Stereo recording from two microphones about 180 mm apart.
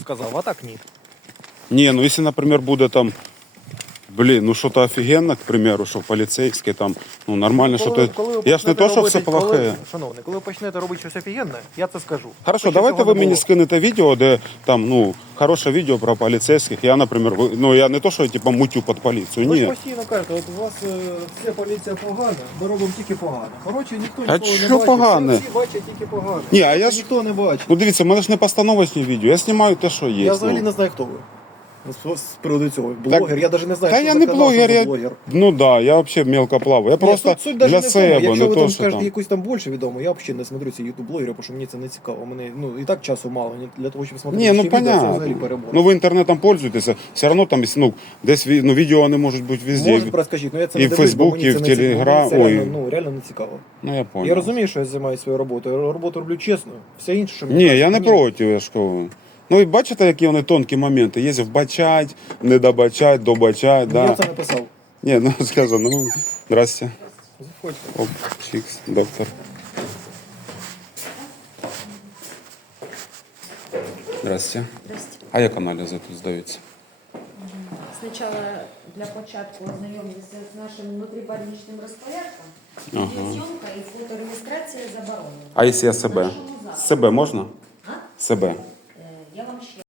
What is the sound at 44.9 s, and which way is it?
Speech, 55° left (ahead or behind).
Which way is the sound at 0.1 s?
30° left (ahead or behind).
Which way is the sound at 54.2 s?
40° left (ahead or behind).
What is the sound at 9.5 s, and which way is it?
Speech, 30° left (ahead or behind).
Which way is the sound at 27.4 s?
45° left (ahead or behind).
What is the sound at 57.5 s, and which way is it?
Speech, 55° left (ahead or behind).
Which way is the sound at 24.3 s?
30° left (ahead or behind).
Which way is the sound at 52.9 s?
35° left (ahead or behind).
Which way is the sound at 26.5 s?
55° left (ahead or behind).